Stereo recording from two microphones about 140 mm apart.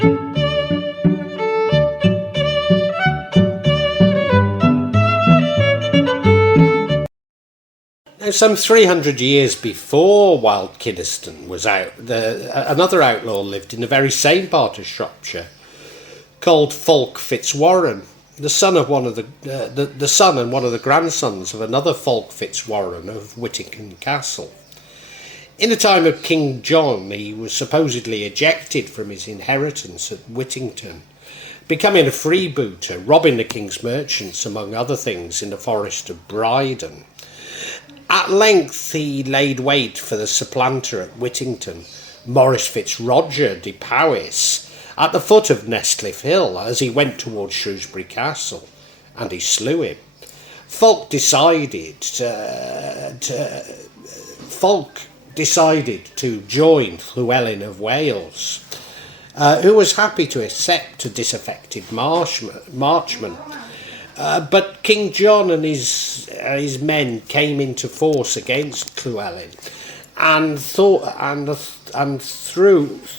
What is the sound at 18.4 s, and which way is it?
Speech, 50° left (ahead or behind).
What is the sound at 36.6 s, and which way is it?
Speech, 50° left (ahead or behind).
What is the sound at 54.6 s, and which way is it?
Speech, 50° left (ahead or behind).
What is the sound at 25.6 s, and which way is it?
Speech, 50° left (ahead or behind).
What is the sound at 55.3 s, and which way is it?
A man's voice, 45° left (ahead or behind).